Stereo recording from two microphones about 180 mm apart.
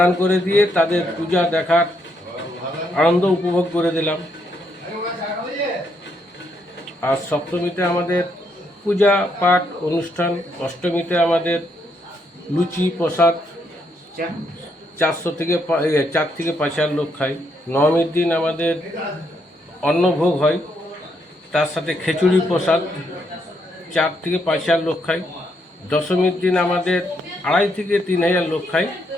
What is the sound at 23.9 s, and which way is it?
Speech, 5° left (ahead or behind).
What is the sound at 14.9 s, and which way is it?
Speech, 15° left (ahead or behind).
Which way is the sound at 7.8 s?
15° left (ahead or behind).